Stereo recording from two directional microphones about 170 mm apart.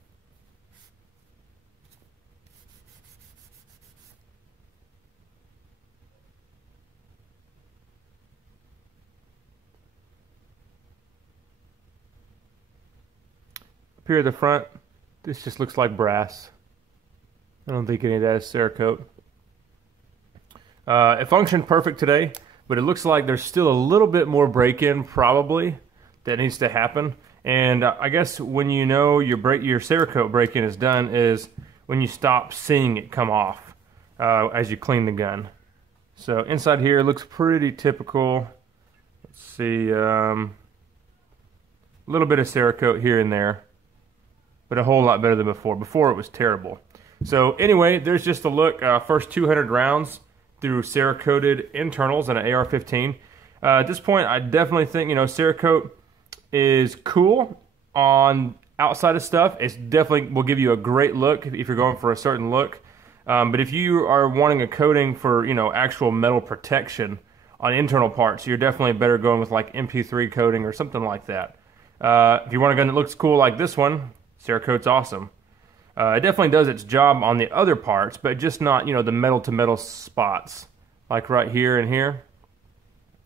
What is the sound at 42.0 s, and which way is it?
Speech, 15° right (ahead or behind).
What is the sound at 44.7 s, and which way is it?
Speech, 15° right (ahead or behind).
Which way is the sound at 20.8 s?
25° right (ahead or behind).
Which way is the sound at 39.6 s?
15° right (ahead or behind).